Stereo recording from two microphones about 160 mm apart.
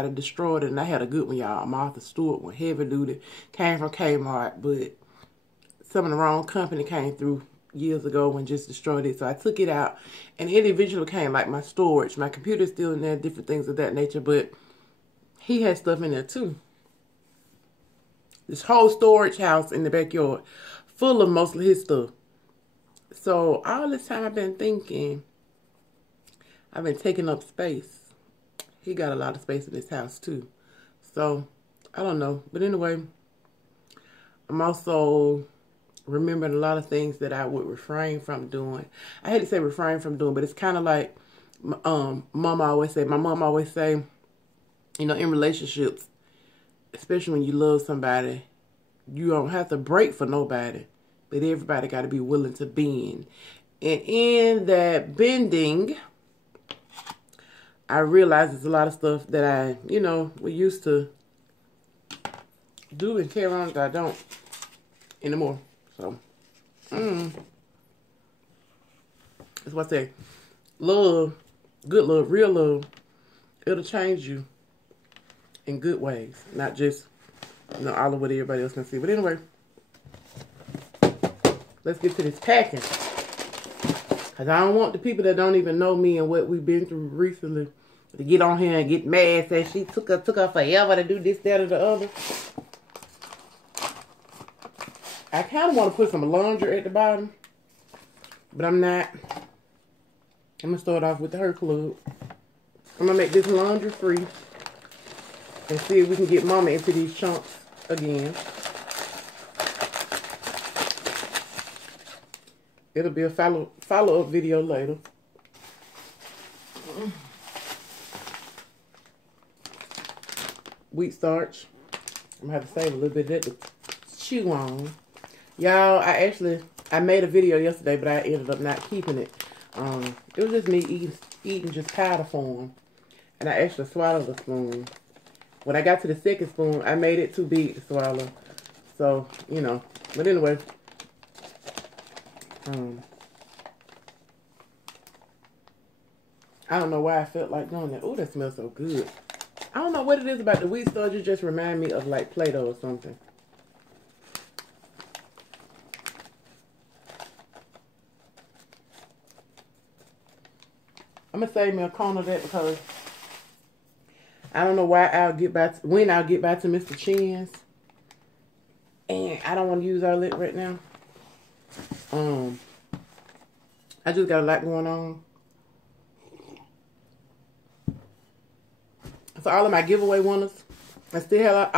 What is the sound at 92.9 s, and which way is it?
Crumpling, centre (ahead or behind).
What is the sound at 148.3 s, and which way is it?
Speech, 5° right (ahead or behind).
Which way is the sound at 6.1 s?
10° right (ahead or behind).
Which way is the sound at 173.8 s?
10° right (ahead or behind).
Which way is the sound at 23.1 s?
5° right (ahead or behind).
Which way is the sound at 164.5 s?
5° right (ahead or behind).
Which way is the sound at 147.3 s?
50° left (ahead or behind).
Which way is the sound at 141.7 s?
5° right (ahead or behind).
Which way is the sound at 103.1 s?
5° right (ahead or behind).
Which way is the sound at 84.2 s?
10° right (ahead or behind).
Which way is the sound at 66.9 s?
10° right (ahead or behind).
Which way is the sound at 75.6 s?
Centre (ahead or behind).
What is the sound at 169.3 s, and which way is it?
Speech, 5° right (ahead or behind).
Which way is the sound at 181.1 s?
5° right (ahead or behind).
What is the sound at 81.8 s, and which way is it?
Speech, 5° right (ahead or behind).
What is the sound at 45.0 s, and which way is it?
Speech, 5° right (ahead or behind).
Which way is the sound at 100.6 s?
5° right (ahead or behind).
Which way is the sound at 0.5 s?
5° right (ahead or behind).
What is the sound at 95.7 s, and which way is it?
Speech, 5° right (ahead or behind).